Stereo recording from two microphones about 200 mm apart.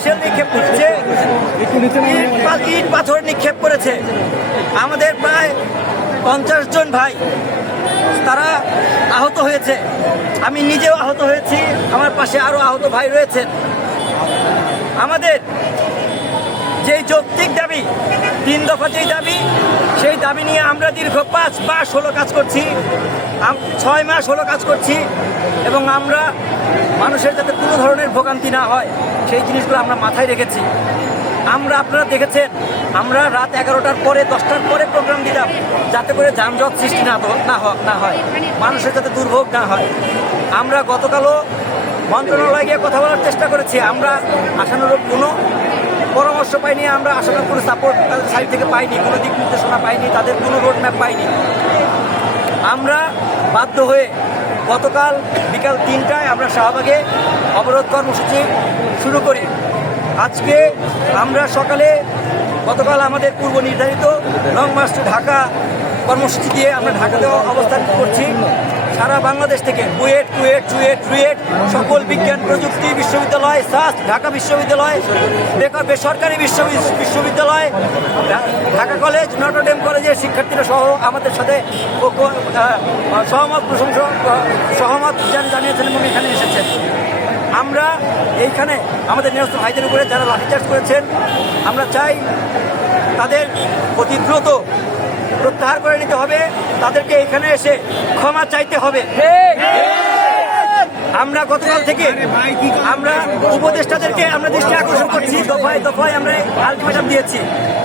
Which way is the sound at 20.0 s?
5° left (ahead or behind).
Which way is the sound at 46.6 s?
5° left (ahead or behind).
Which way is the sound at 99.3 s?
5° right (ahead or behind).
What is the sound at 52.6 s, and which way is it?
A man's voice, 10° left (ahead or behind).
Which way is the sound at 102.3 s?
55° left (ahead or behind).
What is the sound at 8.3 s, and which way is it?
Speech, centre (ahead or behind).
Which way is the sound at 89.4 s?
10° left (ahead or behind).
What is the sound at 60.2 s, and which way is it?
A man's voice, 5° left (ahead or behind).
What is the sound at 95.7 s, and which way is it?
A man's voice, 5° left (ahead or behind).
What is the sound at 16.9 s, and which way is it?
Speech, 5° left (ahead or behind).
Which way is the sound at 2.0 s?
5° left (ahead or behind).